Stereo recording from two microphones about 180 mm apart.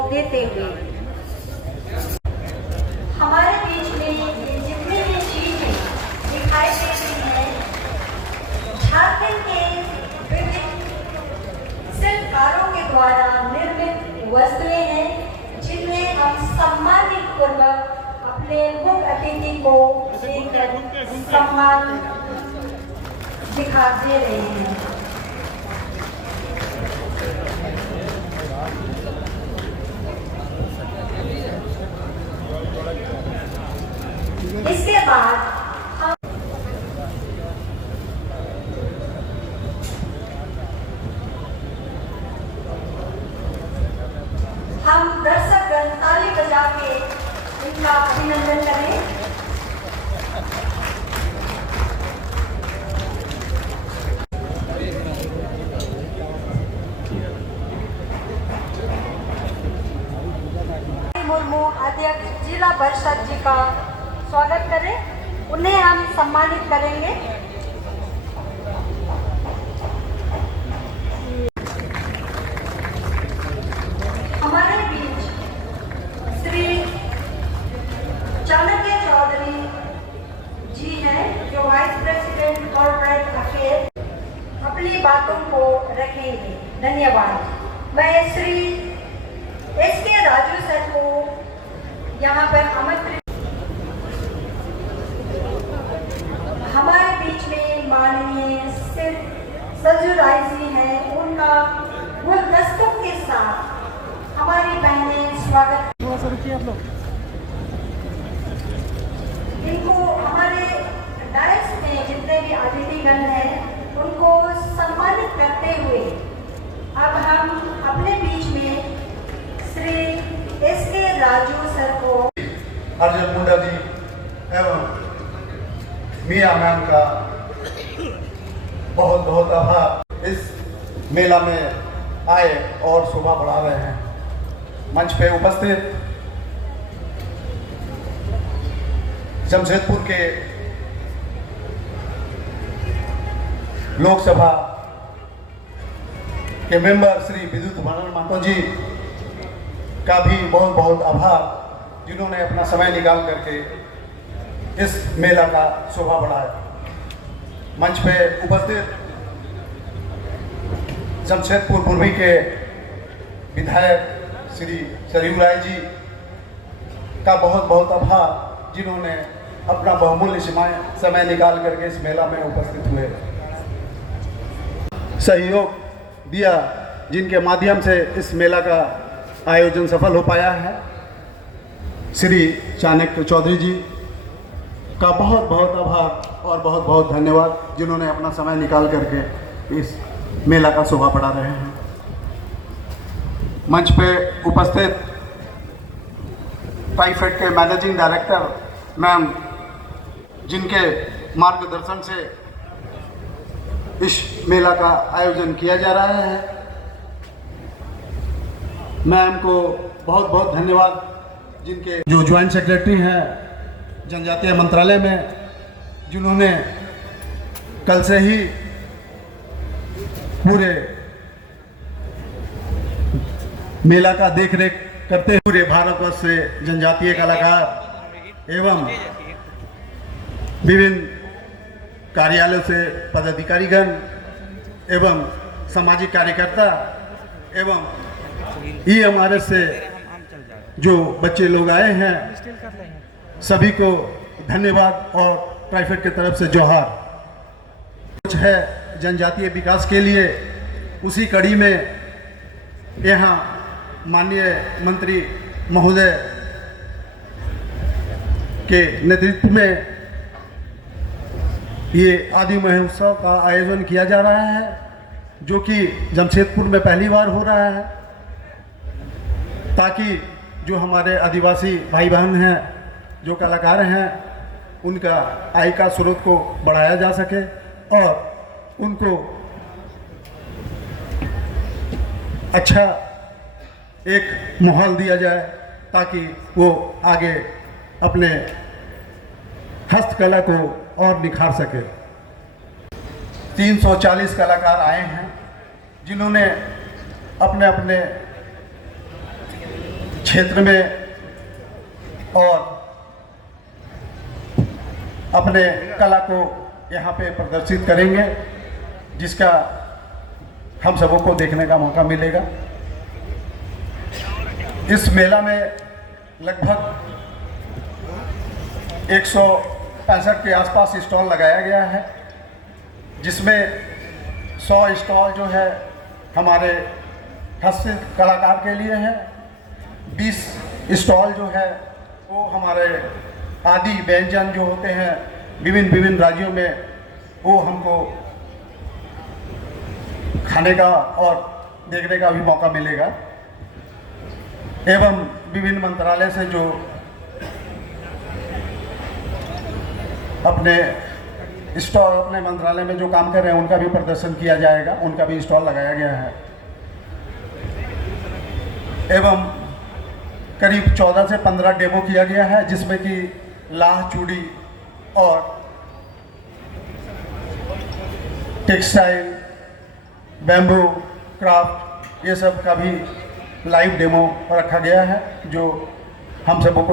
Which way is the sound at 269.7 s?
75° right (ahead or behind).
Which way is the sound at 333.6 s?
65° right (ahead or behind).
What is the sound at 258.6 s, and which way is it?
A man's voice, 90° right.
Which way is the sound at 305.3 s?
65° right (ahead or behind).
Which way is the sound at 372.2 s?
70° right (ahead or behind).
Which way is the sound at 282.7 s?
85° right.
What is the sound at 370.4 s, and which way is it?
A man's voice, 70° right (ahead or behind).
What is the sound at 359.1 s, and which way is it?
A man's voice, 70° right (ahead or behind).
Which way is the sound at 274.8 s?
75° right (ahead or behind).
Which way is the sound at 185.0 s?
30° left (ahead or behind).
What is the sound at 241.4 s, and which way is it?
A man's voice, 85° right.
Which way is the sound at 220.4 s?
70° right (ahead or behind).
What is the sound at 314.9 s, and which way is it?
Speech, 65° right (ahead or behind).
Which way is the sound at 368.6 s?
70° right (ahead or behind).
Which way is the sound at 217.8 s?
75° right (ahead or behind).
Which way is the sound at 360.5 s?
70° right (ahead or behind).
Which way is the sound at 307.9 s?
70° right (ahead or behind).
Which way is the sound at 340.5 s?
65° right (ahead or behind).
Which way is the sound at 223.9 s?
75° right (ahead or behind).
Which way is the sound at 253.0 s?
80° right.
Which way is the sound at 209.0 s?
35° left (ahead or behind).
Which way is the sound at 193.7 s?
5° right (ahead or behind).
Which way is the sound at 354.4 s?
65° right (ahead or behind).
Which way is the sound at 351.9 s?
70° right (ahead or behind).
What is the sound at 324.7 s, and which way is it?
A man's voice, 65° right (ahead or behind).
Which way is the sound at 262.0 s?
85° right.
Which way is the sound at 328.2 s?
65° right (ahead or behind).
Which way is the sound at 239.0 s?
80° right.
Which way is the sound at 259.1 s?
85° right.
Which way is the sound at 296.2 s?
65° right (ahead or behind).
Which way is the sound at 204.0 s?
15° left (ahead or behind).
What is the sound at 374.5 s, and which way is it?
A man's voice, 70° right (ahead or behind).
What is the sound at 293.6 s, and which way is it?
A man's voice, 65° right (ahead or behind).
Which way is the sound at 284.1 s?
80° right.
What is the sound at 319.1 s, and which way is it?
A man's voice, 70° right (ahead or behind).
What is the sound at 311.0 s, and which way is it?
A man's voice, 70° right (ahead or behind).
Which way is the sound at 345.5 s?
70° right (ahead or behind).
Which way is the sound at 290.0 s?
80° right.